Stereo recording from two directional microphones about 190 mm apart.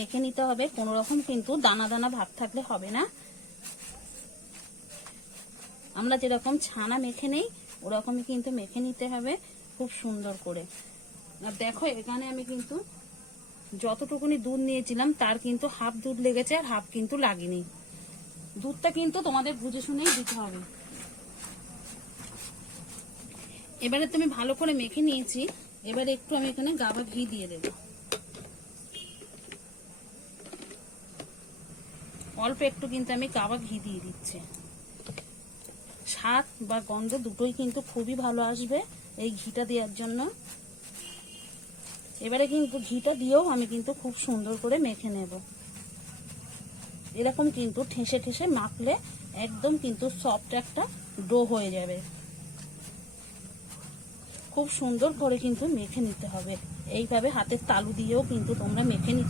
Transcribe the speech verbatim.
মেখে নিতে হবে, কোনো রকম কিন্তু দানা দানা ভাব থাকলে হবে না। আমরা যেরকম ছানা মেখে নেই ওরকমই কিন্তু মেখে নিতে হবে খুব সুন্দর করে। আর দেখো এখানে আমি কিন্তু যতটুকুনি দুধ নিয়েছিলাম তার কিন্তু হাফ দুধ লেগেছে আর হাফ কিন্তু লাগেনি। দুধটা কিন্তু তোমাদের বুঝে শুনেই দিতে হবে। এবারে তুমি ভালো করে মেখে নিয়েছি, এবারে একটু আমি এখানে গাওয়া ঘি দিয়ে দেব। অল্প একটু কিন্তু আমি গাওয়া ঘি দিয়ে দিচ্ছি। স্বাদ বা গন্ধ দুটোই কিন্তু খুবই ভালো আসবে এই ঘিটা দেওয়ার জন্য। এবারে কিন্তু ঘিটা দিয়েও আমি কিন্তু খুব সুন্দর করে মেখে নেব। এরকম কিন্তু ঠেসে ঠেসে মাখলে একদম কিন্তু সফট একটা ডো হয়ে যাবে। খুব সুন্দর করে কিন্তু মেখে নিতে হবে। এইভাবে হাতের তালু দিয়েও কিন্তু তোমরা মেখে নিতে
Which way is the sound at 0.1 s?
35° left (ahead or behind).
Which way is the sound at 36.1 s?
35° left (ahead or behind).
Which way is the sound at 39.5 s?
35° left (ahead or behind).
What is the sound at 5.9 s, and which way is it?
Speech, 30° left (ahead or behind).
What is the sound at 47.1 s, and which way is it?
Speech, 30° left (ahead or behind).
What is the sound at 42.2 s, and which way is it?
Speech, 35° left (ahead or behind).